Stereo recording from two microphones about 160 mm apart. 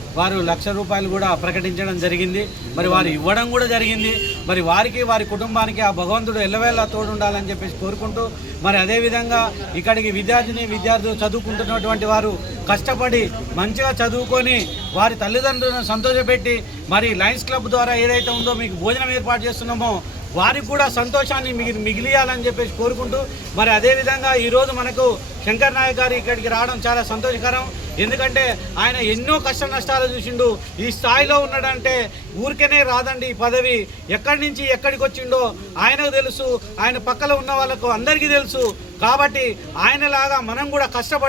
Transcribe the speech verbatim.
వారు లక్ష రూపాయలు కూడా ప్రకటించడం జరిగింది. మరి వారు ఇవ్వడం కూడా జరిగింది. మరి వారికి వారి కుటుంబానికి ఆ భగవంతుడు ఎల్లవేళ తోడు ఉండాలని చెప్పేసి కోరుకుంటూ, మరి అదేవిధంగా ఇక్కడికి విద్యార్థిని విద్యార్థులు చదువుకుంటున్నటువంటి వారు కష్టపడి మంచిగా చదువుకొని వారి తల్లిదండ్రులను సంతోషపెట్టి, మరి లయన్స్ క్లబ్ ద్వారా ఏదైతే ఉందో మీకు భోజనం ఏర్పాటు చేస్తున్నామో వారికి కూడా సంతోషాన్ని మిగి మిగిలియాలని చెప్పేసి కోరుకుంటూ, మరి అదేవిధంగా ఈరోజు మనకు శంకర్ నాయక్ గారు ఇక్కడికి రావడం చాలా సంతోషకరం. ఎందుకంటే ఆయన ఎన్నో కష్ట నష్టాలు చూసిండు. ఈ స్థాయిలో ఉన్నాడంటే ఊరికేనే రాదండి ఈ పదవి. ఎక్కడి నుంచి ఎక్కడికి వచ్చిండో ఆయనకు తెలుసు, ఆయన పక్కన ఉన్న వాళ్ళకు అందరికీ తెలుసు. కాబట్టి ఆయనలాగా మనం కూడా కష్టపడి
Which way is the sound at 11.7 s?
15° left (ahead or behind).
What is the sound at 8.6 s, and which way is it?
A man's voice, 20° left (ahead or behind).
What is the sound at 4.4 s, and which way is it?
A man's voice, 20° left (ahead or behind).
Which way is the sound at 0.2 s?
25° left (ahead or behind).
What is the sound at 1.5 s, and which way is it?
Speech, 10° left (ahead or behind).